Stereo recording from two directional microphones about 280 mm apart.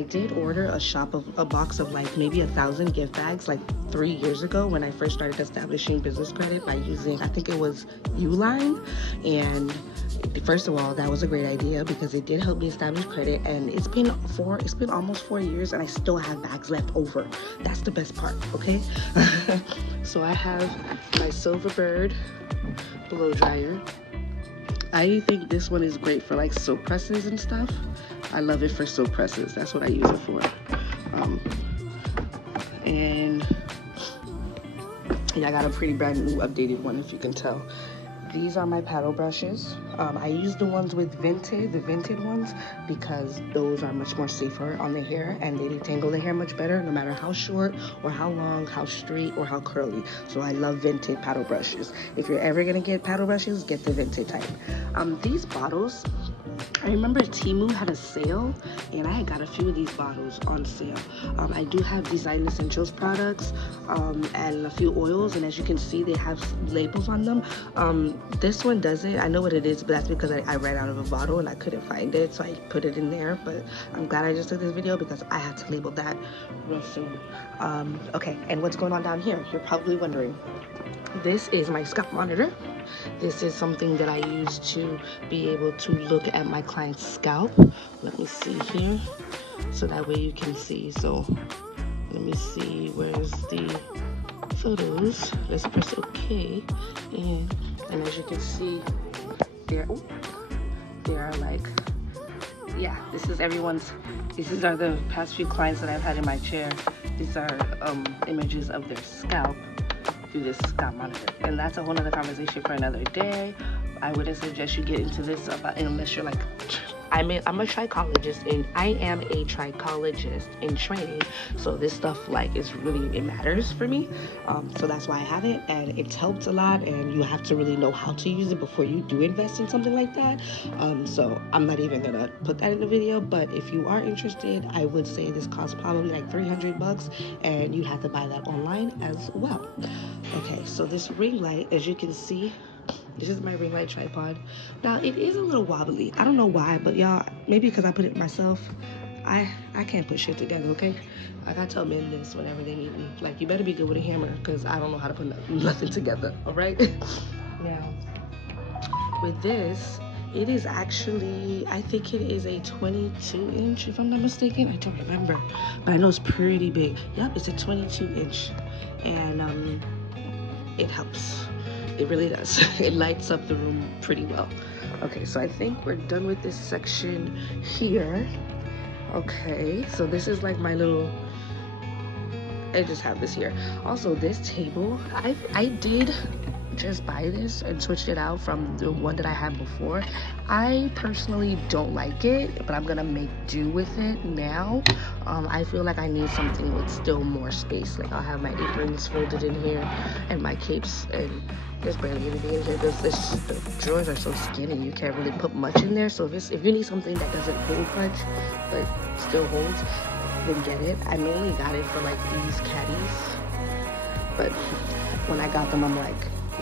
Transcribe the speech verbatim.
I did order a shop of a box of like maybe a thousand gift bags like three years ago when I first started establishing business credit by using, I think it was Uline. And first of all, that was a great idea because it did help me establish credit, and it's been four it's been almost four years and I still have bags left over. That's the best part, okay? So I have my Silverbird blow dryer. I think this one is great for like silk presses and stuff. I love it for silk presses. That's what I use it for. Um, and yeah, I got a pretty brand new updated one, if you can tell. These are my paddle brushes. Um, I use the ones with Vinted, the Vinted ones, because those are much more safer on the hair and they detangle the hair much better, no matter how short or how long, how straight or how curly. So I love Vinted paddle brushes. If you're ever gonna get paddle brushes, get the Vinted type. Um, these bottles, I remember Temu had a sale and I had got a few of these bottles on sale. Um, I do have Design Essentials products um, and a few oils, and as you can see, they have labels on them. Um, this one doesn't. I know what it is, but that's because I, I ran out of a bottle and I couldn't find it, so I put it in there. But I'm glad I just did this video because I had to label that real soon. Um, okay, and what's going on down here? You're probably wondering. This is my scalp monitor. This is something that I use to be able to look at my client's scalp. Let me see here, so that way you can see. So let me see, where's the photos? Let's press OK, and and as you can see, there, oh, there are like, yeah, this is everyone's. These are the past few clients that I've had in my chair. These are um, images of their scalp through this scalp monitor, and that's a whole nother conversation for another day. I wouldn't suggest you get into this about, unless you're like, I'm a, I'm a trichologist, and I am a trichologist in training, so this stuff like is really, it matters for me. Um, so that's why I have it, and it's helped a lot, and you have to really know how to use it before you do invest in something like that. Um, so I'm not even gonna put that in the video, but if you are interested, I would say this costs probably like three hundred bucks, and you have to buy that online as well. Okay, so this ring light, as you can see, this is my ring light tripod. Now it is a little wobbly. I don't know why, but y'all, maybe because I put it myself, I I can't put shit together, okay? I gotta tell men this whenever they need me. Like, you better be good with a hammer, because I don't know how to put nothing together, all right? Now, with this, it is actually, I think it is a twenty-two inch, if I'm not mistaken. I don't remember, but I know it's pretty big. Yep, it's a twenty-two inch, and um, it helps. It really does. It lights up the room pretty well. Okay, so I think we're done with this section here. Okay, so this is like my little, I just have this here. Also, this table, I I did just buy this and switched it out from the one that I had before. I personally don't like it, but I'm gonna make do with it now. Um, I feel like I need something with still more space. Like, I'll have my aprons folded in here and my capes, and there's barely anything in here because this, the drawers are so skinny, you can't really put much in there. So if, it's, if you need something that doesn't hold much but still holds, then get it. I mainly got it for like these caddies, but when I got them, I'm like,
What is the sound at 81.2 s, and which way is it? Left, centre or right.
Speech, centre.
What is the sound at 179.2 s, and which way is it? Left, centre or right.
Speech, centre.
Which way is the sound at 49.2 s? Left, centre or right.
Centre.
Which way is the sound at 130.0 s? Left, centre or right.
Left.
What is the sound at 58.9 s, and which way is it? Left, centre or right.
Speech, centre.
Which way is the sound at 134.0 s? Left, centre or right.
Left.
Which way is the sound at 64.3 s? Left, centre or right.
Centre.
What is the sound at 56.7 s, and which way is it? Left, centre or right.
Speech, centre.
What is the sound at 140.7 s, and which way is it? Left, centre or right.
Speech, left.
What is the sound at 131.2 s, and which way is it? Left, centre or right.
Speech, left.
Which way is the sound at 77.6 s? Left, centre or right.
Centre.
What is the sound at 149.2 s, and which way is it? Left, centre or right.
Speech, left.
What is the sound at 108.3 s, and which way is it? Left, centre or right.
Speech, centre.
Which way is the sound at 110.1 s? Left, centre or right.
Centre.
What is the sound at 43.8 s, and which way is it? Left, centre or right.
Speech, centre.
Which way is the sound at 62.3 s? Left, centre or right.
Centre.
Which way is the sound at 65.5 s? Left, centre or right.
Centre.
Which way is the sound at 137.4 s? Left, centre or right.
Left.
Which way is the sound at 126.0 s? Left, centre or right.
Left.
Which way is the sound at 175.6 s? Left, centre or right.
Centre.